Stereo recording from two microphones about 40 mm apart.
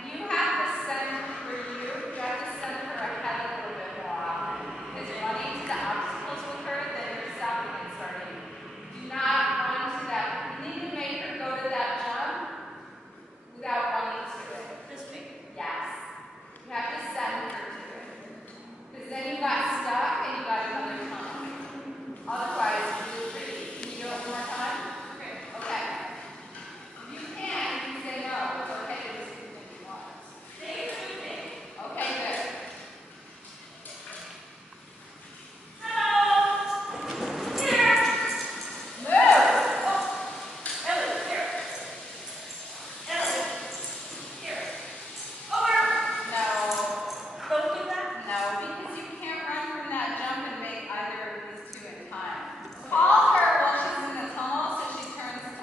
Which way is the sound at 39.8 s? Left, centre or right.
Centre.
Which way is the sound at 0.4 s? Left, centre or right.
Centre.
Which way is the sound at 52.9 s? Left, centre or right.
Left.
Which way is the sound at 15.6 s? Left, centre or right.
Centre.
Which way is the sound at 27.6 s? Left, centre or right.
Centre.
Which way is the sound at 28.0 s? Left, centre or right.
Centre.